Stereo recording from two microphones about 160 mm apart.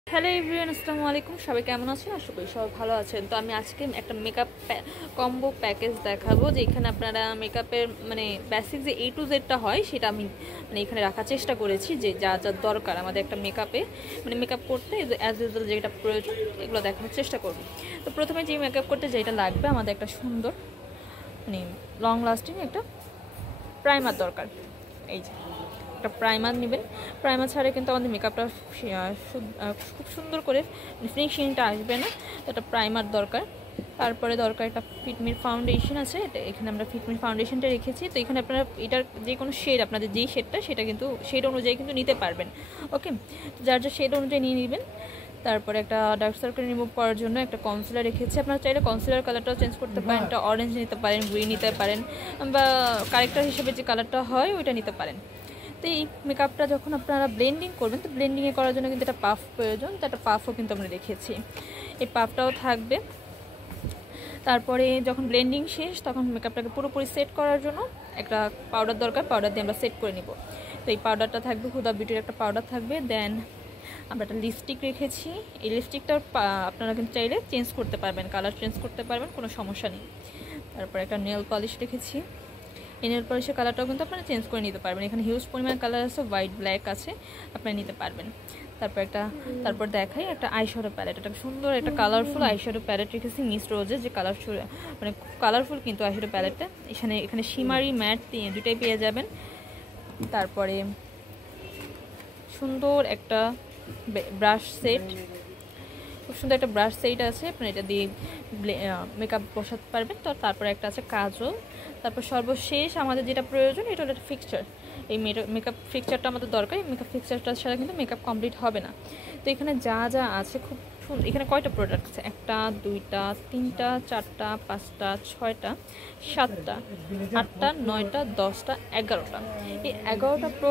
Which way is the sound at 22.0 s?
5° right (ahead or behind).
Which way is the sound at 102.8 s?
10° right (ahead or behind).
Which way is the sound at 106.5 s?
10° right (ahead or behind).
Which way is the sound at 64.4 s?
5° right (ahead or behind).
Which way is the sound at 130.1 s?
20° right (ahead or behind).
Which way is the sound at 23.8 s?
10° right (ahead or behind).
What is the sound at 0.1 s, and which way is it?
A woman's voice, 5° right (ahead or behind).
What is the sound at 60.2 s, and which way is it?
Speech, 10° right (ahead or behind).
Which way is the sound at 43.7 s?
10° right (ahead or behind).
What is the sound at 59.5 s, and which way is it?
A woman's voice, 25° right (ahead or behind).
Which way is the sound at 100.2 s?
15° right (ahead or behind).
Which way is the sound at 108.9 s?
10° right (ahead or behind).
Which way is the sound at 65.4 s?
5° right (ahead or behind).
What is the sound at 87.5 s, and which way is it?
A woman's voice, 5° right (ahead or behind).